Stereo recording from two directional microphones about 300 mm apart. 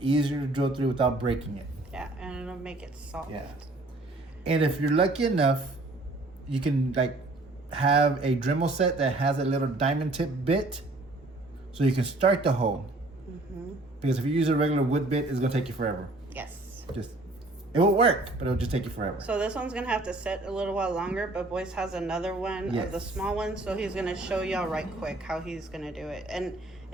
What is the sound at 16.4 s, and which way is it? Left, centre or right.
Speech, centre.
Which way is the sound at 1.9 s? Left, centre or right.
Centre.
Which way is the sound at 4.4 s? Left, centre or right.
Centre.